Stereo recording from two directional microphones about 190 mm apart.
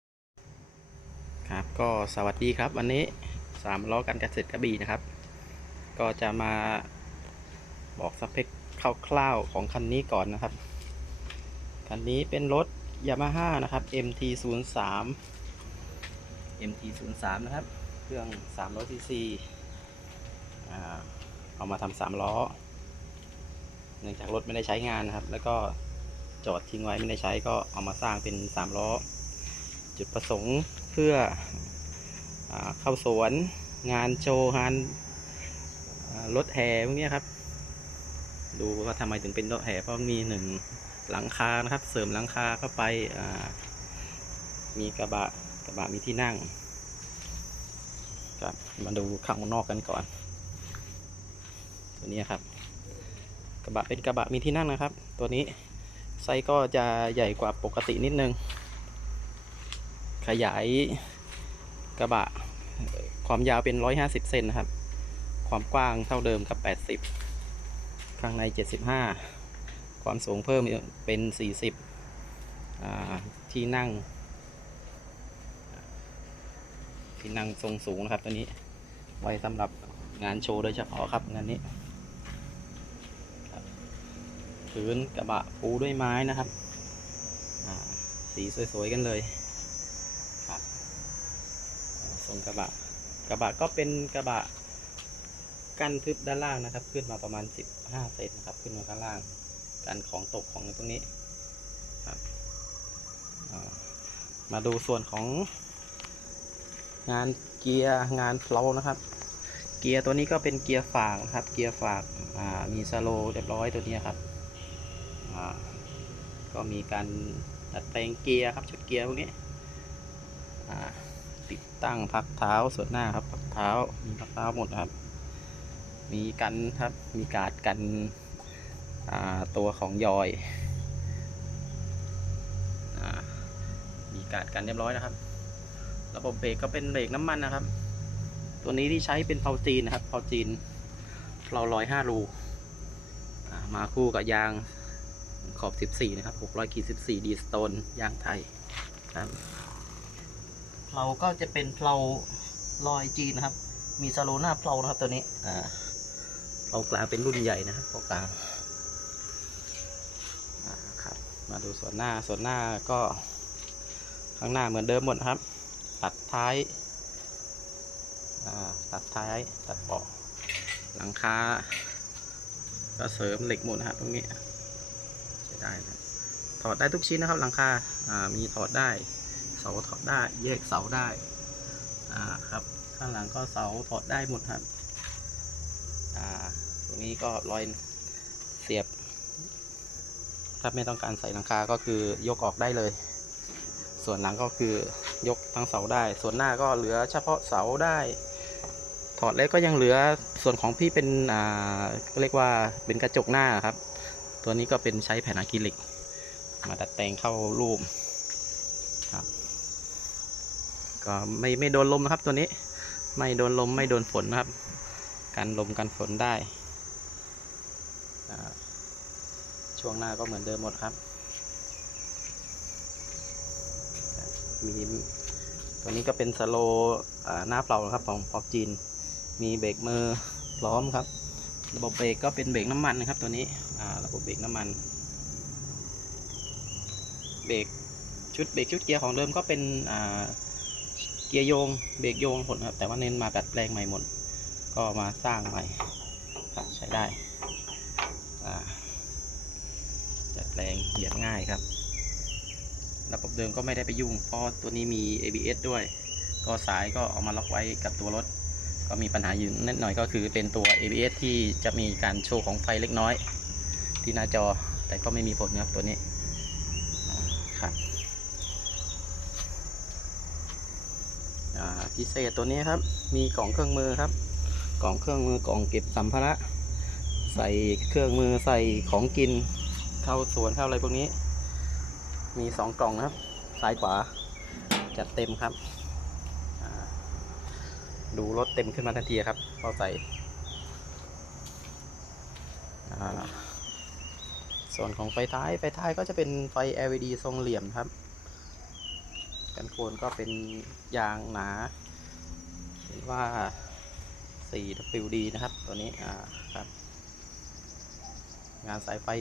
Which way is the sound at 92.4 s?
5° right (ahead or behind).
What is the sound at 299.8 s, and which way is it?
Speech, 15° left (ahead or behind).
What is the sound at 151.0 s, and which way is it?
Cricket, centre (ahead or behind).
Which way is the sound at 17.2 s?
Centre (ahead or behind).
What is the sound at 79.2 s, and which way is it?
Cricket, 15° right (ahead or behind).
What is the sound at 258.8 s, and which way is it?
Cricket, 5° right (ahead or behind).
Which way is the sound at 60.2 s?
Centre (ahead or behind).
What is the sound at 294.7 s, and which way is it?
Speech, centre (ahead or behind).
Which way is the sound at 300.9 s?
Centre (ahead or behind).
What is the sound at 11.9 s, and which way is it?
Speech, 5° right (ahead or behind).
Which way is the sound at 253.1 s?
Centre (ahead or behind).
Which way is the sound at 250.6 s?
Centre (ahead or behind).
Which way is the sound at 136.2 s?
Centre (ahead or behind).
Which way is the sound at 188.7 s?
35° left (ahead or behind).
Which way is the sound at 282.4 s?
5° left (ahead or behind).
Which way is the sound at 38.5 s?
5° right (ahead or behind).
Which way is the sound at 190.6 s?
5° left (ahead or behind).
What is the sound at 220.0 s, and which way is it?
Speech, centre (ahead or behind).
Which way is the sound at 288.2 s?
Centre (ahead or behind).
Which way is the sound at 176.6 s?
10° right (ahead or behind).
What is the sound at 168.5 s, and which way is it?
Cricket, centre (ahead or behind).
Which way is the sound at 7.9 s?
10° right (ahead or behind).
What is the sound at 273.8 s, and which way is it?
Cricket, centre (ahead or behind).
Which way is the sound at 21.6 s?
Centre (ahead or behind).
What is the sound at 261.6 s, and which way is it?
Speech, 10° right (ahead or behind).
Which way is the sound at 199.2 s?
15° right (ahead or behind).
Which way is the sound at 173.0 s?
5° right (ahead or behind).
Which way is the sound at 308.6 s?
5° right (ahead or behind).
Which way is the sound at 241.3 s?
10° left (ahead or behind).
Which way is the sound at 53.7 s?
Centre (ahead or behind).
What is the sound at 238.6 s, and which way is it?
Speech, 10° left (ahead or behind).